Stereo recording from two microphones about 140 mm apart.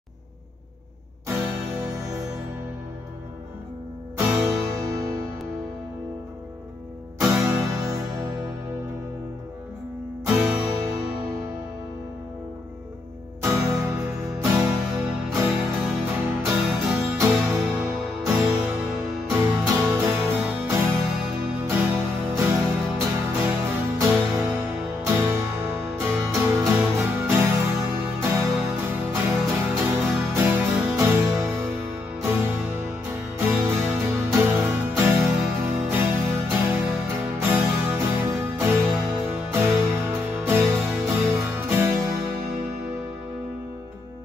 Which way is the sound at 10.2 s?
10° right (ahead or behind).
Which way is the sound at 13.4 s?
15° right (ahead or behind).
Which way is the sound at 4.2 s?
15° right (ahead or behind).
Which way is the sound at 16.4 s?
15° right (ahead or behind).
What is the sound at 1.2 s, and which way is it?
Music, 20° right (ahead or behind).